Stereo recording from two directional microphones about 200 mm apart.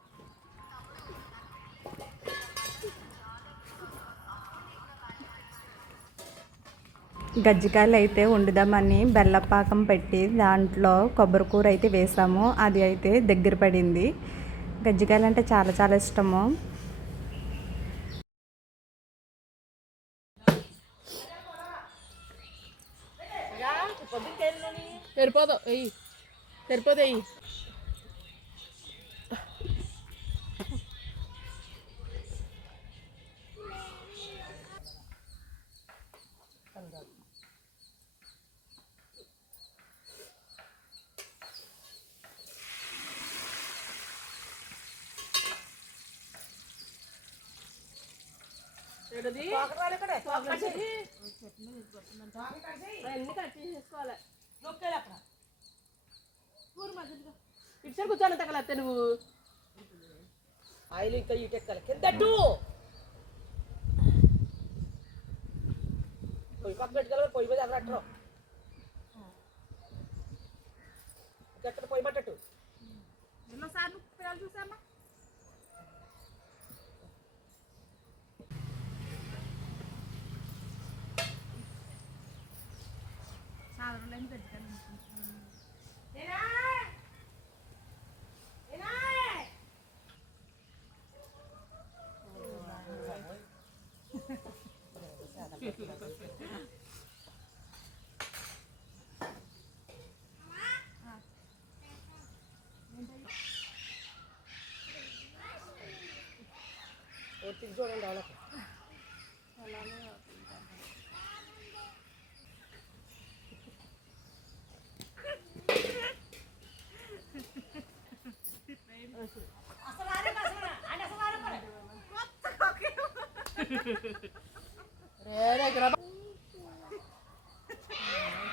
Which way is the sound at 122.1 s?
10° left (ahead or behind).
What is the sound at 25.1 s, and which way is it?
Speech, 45° right (ahead or behind).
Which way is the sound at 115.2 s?
10° left (ahead or behind).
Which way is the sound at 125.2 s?
20° left (ahead or behind).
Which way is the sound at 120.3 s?
10° left (ahead or behind).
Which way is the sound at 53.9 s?
5° right (ahead or behind).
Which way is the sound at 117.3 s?
15° left (ahead or behind).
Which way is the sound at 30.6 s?
10° right (ahead or behind).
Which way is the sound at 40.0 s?
10° left (ahead or behind).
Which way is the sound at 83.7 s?
10° left (ahead or behind).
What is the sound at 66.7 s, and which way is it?
Speech, 25° right (ahead or behind).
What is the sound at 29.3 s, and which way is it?
Horse, 45° right (ahead or behind).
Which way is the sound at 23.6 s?
5° right (ahead or behind).